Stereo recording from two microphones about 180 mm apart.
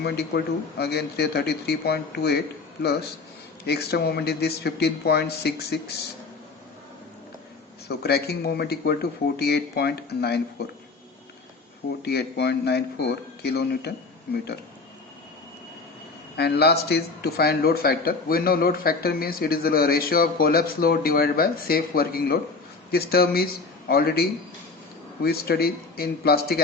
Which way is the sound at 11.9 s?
65° left (ahead or behind).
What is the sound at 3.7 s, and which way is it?
Speech, 65° left (ahead or behind).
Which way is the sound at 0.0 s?
65° left (ahead or behind).